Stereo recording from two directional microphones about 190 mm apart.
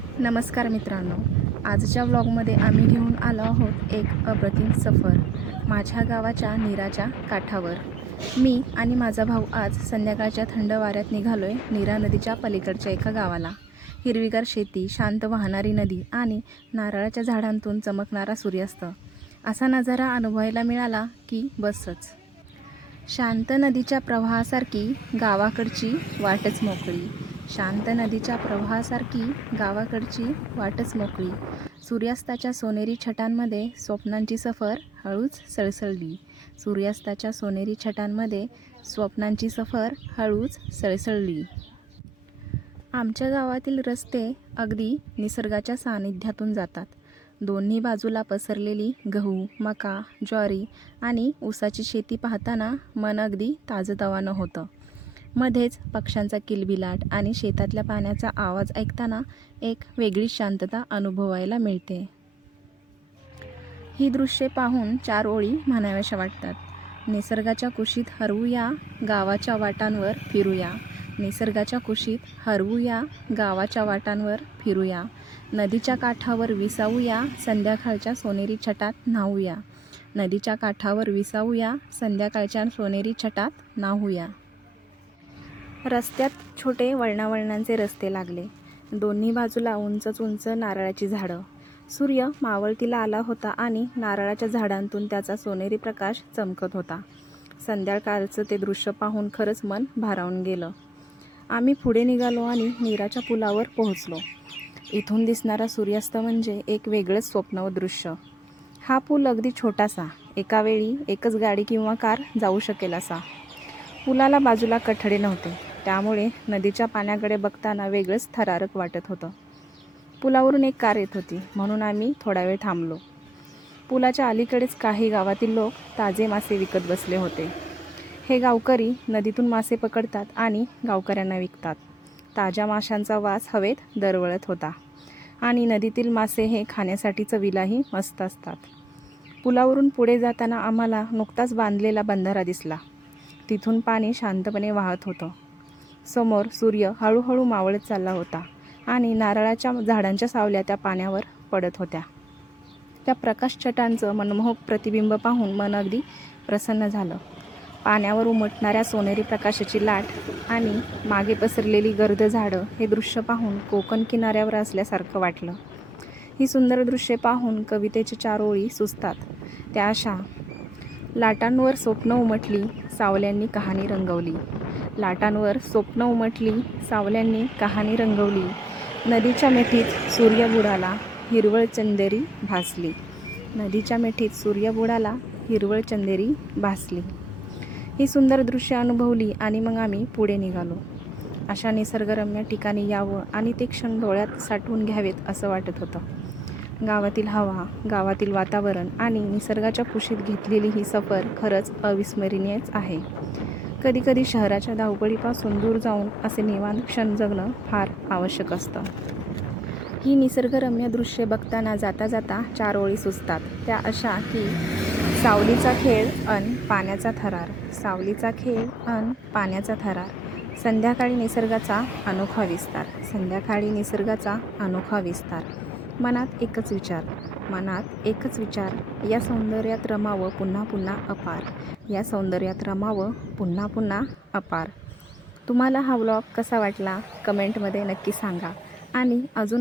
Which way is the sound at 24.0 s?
20° right (ahead or behind).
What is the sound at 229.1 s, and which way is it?
A woman's voice, 5° left (ahead or behind).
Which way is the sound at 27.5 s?
20° right (ahead or behind).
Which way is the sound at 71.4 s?
20° right (ahead or behind).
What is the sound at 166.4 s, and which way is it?
Speech, 15° left (ahead or behind).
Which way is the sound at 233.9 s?
5° left (ahead or behind).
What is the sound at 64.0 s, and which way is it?
Speech, 15° right (ahead or behind).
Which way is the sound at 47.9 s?
15° right (ahead or behind).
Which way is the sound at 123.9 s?
10° left (ahead or behind).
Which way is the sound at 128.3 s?
10° left (ahead or behind).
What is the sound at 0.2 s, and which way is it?
A woman's voice, 10° right (ahead or behind).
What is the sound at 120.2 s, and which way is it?
Speech, 15° left (ahead or behind).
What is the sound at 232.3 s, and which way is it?
A woman's voice, 5° left (ahead or behind).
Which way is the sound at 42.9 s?
15° right (ahead or behind).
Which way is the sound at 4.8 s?
15° right (ahead or behind).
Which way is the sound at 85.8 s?
5° left (ahead or behind).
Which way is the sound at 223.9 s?
Centre (ahead or behind).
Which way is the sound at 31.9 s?
20° right (ahead or behind).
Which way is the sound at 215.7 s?
5° left (ahead or behind).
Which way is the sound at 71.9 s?
15° right (ahead or behind).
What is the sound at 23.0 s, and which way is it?
A woman's voice, 20° right (ahead or behind).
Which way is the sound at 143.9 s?
10° left (ahead or behind).